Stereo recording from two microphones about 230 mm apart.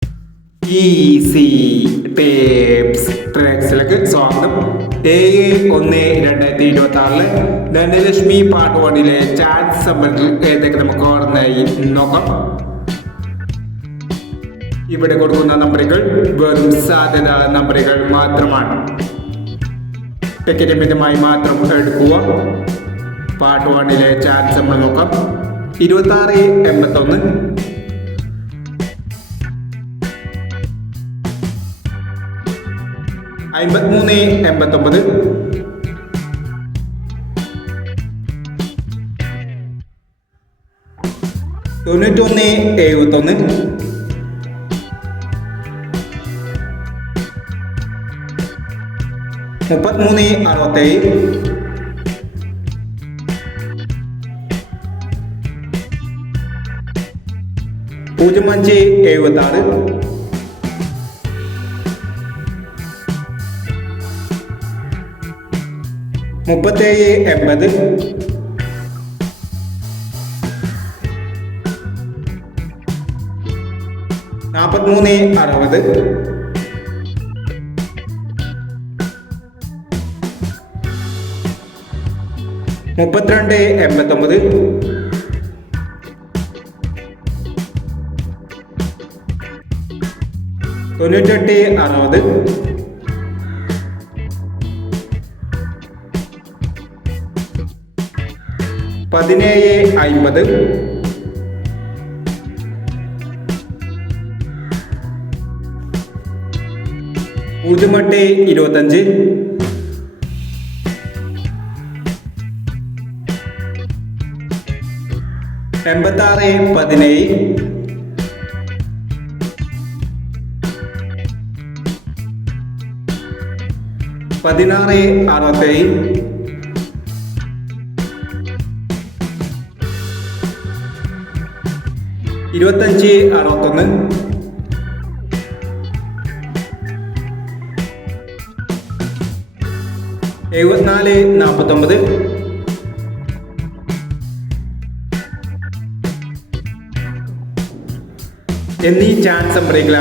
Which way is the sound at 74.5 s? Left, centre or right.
Left.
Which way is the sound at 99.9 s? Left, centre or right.
Left.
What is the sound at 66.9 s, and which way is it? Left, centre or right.
Music, left.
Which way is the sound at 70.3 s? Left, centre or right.
Centre.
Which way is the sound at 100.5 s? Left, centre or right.
Centre.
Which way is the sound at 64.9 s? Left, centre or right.
Centre.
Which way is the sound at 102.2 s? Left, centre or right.
Centre.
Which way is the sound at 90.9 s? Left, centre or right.
Left.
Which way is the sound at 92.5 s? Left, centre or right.
Centre.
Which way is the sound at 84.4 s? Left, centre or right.
Centre.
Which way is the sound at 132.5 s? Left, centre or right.
Left.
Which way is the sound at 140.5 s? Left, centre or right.
Left.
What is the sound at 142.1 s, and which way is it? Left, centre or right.
Music, centre.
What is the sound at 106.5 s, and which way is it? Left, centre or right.
Music, centre.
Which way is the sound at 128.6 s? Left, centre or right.
Centre.